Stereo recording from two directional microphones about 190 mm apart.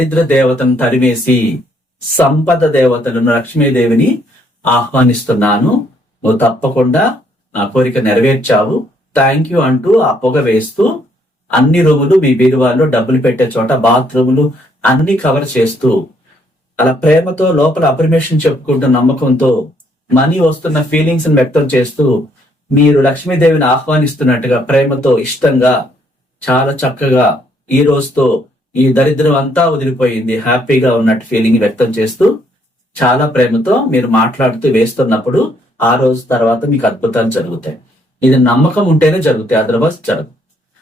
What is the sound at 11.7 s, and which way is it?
Speech, centre (ahead or behind).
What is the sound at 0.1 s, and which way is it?
Speech, 5° left (ahead or behind).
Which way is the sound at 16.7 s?
10° left (ahead or behind).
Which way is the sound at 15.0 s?
5° left (ahead or behind).